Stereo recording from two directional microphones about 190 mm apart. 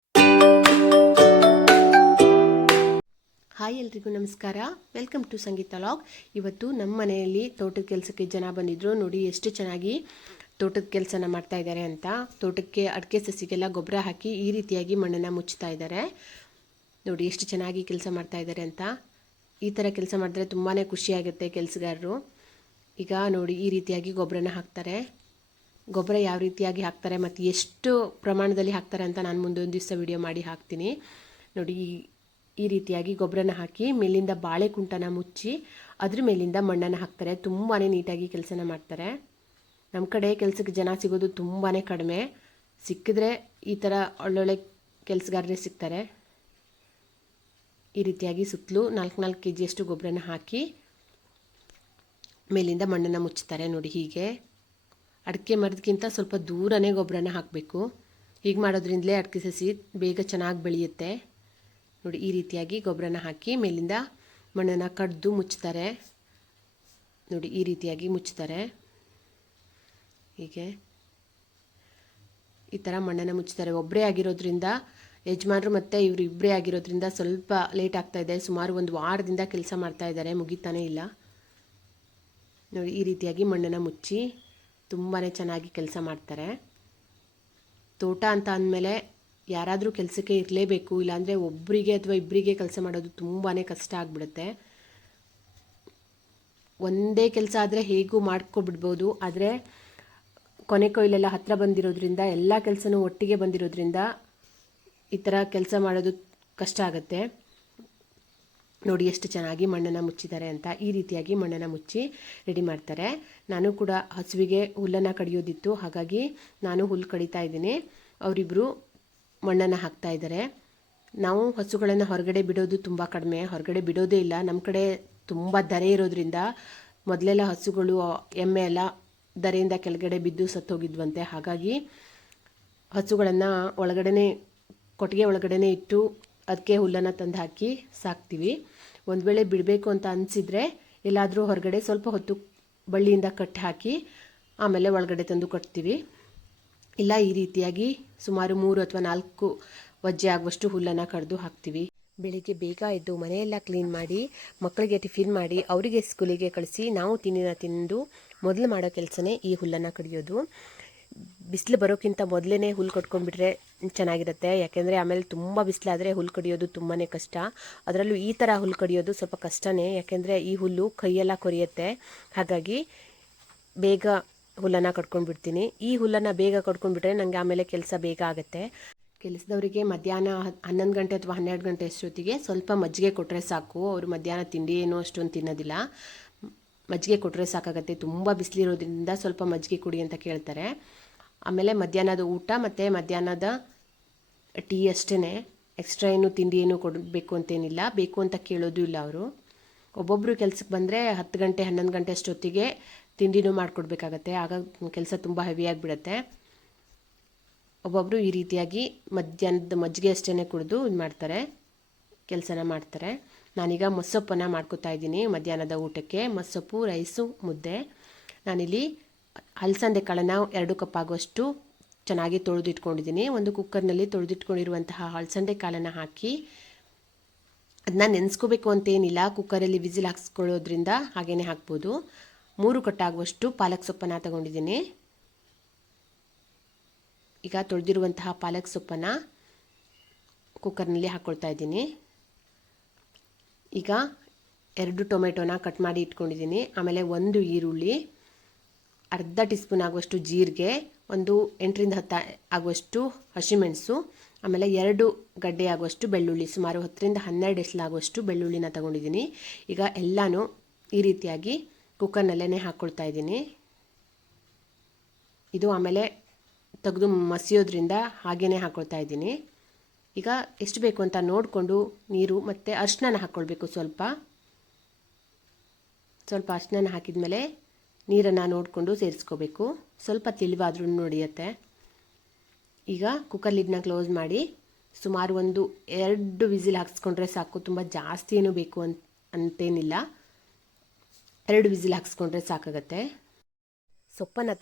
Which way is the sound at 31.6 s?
10° left (ahead or behind).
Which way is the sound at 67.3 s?
5° left (ahead or behind).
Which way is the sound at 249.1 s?
5° left (ahead or behind).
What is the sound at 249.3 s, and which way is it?
Speech, 10° left (ahead or behind).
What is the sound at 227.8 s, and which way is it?
Speech, centre (ahead or behind).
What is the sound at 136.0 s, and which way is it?
A woman's voice, 5° left (ahead or behind).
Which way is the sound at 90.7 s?
5° left (ahead or behind).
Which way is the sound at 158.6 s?
25° left (ahead or behind).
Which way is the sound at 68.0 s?
Centre (ahead or behind).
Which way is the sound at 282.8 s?
10° left (ahead or behind).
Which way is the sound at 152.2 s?
20° left (ahead or behind).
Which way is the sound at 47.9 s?
5° left (ahead or behind).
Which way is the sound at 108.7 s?
5° left (ahead or behind).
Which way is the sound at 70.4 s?
Centre (ahead or behind).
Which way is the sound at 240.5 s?
5° left (ahead or behind).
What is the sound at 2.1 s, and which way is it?
Music, centre (ahead or behind).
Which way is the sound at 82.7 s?
5° left (ahead or behind).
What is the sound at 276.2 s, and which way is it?
Speech, 10° left (ahead or behind).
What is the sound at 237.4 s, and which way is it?
Speech, 5° left (ahead or behind).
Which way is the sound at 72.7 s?
5° left (ahead or behind).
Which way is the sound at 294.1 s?
15° left (ahead or behind).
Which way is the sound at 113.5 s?
10° left (ahead or behind).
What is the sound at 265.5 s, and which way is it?
Speech, 10° left (ahead or behind).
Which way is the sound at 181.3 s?
5° left (ahead or behind).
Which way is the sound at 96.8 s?
Centre (ahead or behind).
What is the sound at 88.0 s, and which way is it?
Speech, 5° left (ahead or behind).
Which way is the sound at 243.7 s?
10° left (ahead or behind).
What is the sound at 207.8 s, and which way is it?
A woman's voice, centre (ahead or behind).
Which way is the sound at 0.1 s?
Centre (ahead or behind).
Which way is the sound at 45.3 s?
Centre (ahead or behind).